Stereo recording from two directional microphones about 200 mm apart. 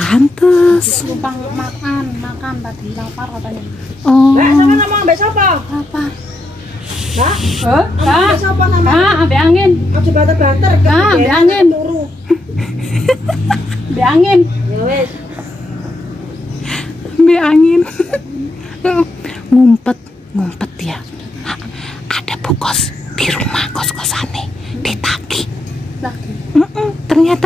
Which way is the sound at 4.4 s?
40° right (ahead or behind).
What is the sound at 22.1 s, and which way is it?
Whispering, 5° left (ahead or behind).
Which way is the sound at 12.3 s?
Centre (ahead or behind).